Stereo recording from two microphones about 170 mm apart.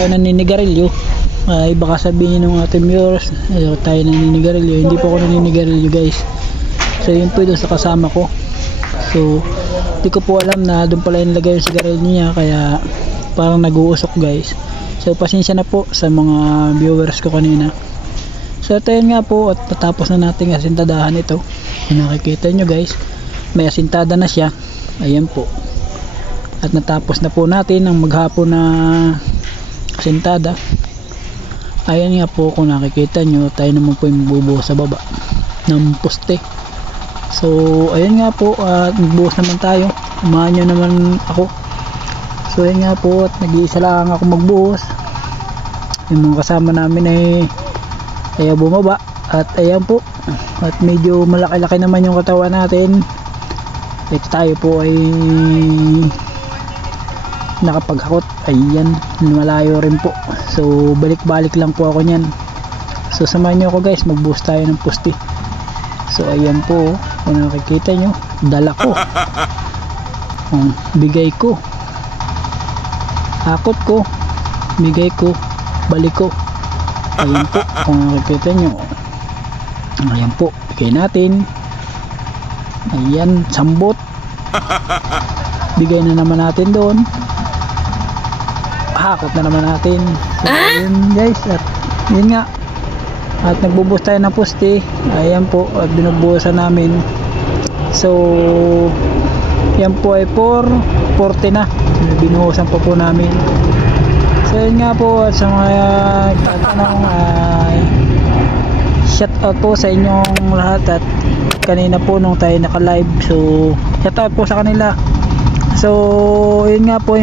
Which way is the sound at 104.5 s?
25° right (ahead or behind).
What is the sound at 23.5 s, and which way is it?
Speech, 30° right (ahead or behind).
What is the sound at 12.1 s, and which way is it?
Speech, 30° right (ahead or behind).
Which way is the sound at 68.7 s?
Centre (ahead or behind).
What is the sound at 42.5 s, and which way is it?
Speech, 20° right (ahead or behind).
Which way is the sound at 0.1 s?
35° right (ahead or behind).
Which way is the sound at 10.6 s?
30° right (ahead or behind).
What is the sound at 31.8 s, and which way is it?
Speech, 35° right (ahead or behind).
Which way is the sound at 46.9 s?
20° right (ahead or behind).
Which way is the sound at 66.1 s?
25° right (ahead or behind).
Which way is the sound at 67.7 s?
25° right (ahead or behind).